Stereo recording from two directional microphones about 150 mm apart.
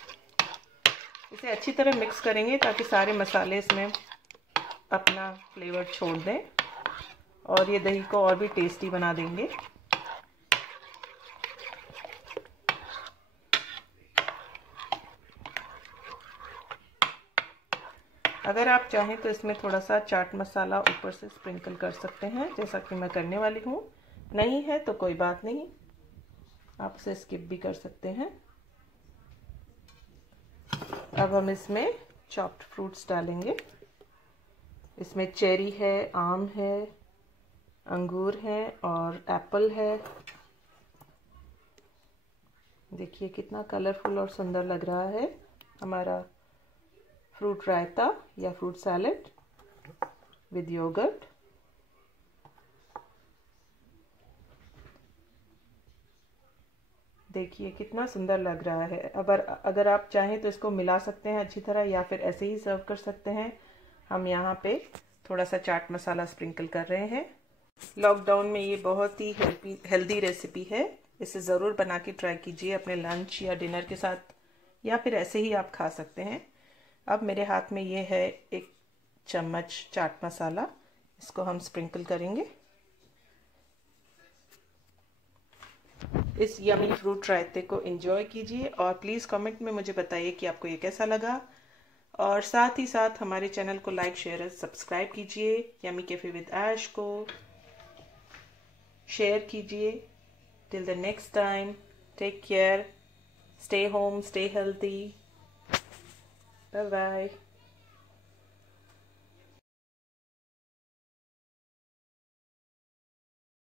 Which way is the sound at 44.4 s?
30° left (ahead or behind).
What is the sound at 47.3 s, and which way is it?
Speech, 25° left (ahead or behind).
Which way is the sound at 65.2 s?
Centre (ahead or behind).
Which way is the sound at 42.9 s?
20° left (ahead or behind).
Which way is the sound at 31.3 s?
15° left (ahead or behind).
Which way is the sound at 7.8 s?
25° left (ahead or behind).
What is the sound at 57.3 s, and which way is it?
Speech, 20° left (ahead or behind).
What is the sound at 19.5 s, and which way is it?
Speech, 25° left (ahead or behind).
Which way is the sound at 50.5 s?
25° left (ahead or behind).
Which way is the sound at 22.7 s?
25° left (ahead or behind).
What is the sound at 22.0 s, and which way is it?
Speech, 20° left (ahead or behind).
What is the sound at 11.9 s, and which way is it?
Dog, 5° left (ahead or behind).